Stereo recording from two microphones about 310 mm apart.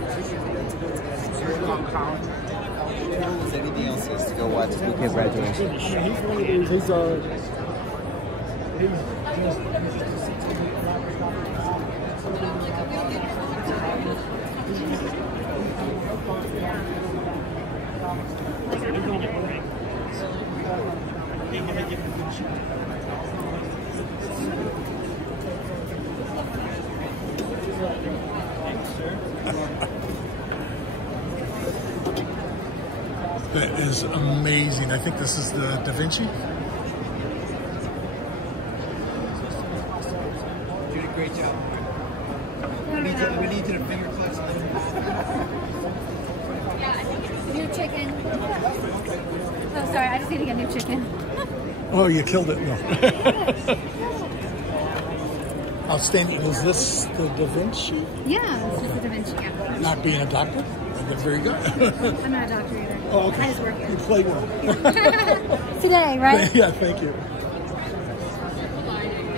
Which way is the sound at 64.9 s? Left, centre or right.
Left.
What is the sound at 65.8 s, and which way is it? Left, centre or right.
A woman's voice, centre.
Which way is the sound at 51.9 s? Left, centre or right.
Centre.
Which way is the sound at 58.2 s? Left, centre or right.
Left.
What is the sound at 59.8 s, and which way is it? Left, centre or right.
Speech, centre.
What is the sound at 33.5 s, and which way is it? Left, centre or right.
A man's voice, left.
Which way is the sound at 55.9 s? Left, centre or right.
Centre.